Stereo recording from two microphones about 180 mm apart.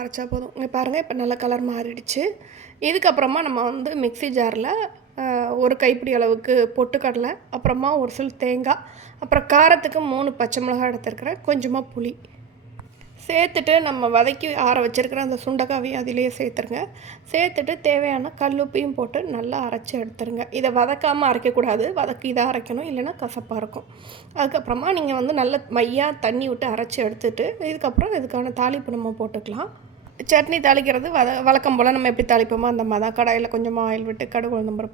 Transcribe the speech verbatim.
அரைச்சா போதும். இங்கே பாருங்கள், இப்போ நல்ல கலர் மாறிடுச்சு. இதுக்கப்புறமா நம்ம வந்து மிக்ஸி ஜாரில் ஒரு கைப்பிடி அளவுக்கு பொட்டுக்கடலை, அப்புறமா ஒரு சில தேங்காய், அப்புறம் காரத்துக்கு மூணு பச்சை மிளகாய் எடுத்துருக்கிறேன், கொஞ்சமாக புளி சேர்த்துட்டு நம்ம வதக்கி ஆற வச்சுருக்கிற அந்த சுண்டைக்காவையும் அதிலேயே சேர்த்துருங்க. சேர்த்துட்டு தேவையான கல்லுப்பையும் போட்டு நல்லா அரைச்சி எடுத்துருங்க. இதை வதக்காமல் அரைக்கக்கூடாது, வதக்கி இதாக அரைக்கணும், இல்லைன்னா கசப்பாக இருக்கும். அதுக்கப்புறமா நீங்கள் வந்து நல்ல மையாக தண்ணி விட்டு அரைச்சி எடுத்துட்டு இதுக்கப்புறம் இதுக்கான தாளிப்பு நம்ம போட்டுக்கலாம். சட்னி தாளிக்கிறது வத வழக்கம் போல் நம்ம எப்படி தாளிப்போமோ அந்த மாதிரி தான். கடாயில் கொஞ்சமாக ஆயில் விட்டு கடுகு உளுந்தம் பருப்பு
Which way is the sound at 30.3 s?
45° right (ahead or behind).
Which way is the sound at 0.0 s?
45° right (ahead or behind).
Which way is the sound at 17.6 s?
40° right (ahead or behind).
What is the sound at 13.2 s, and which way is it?
A woman's voice, 35° right (ahead or behind).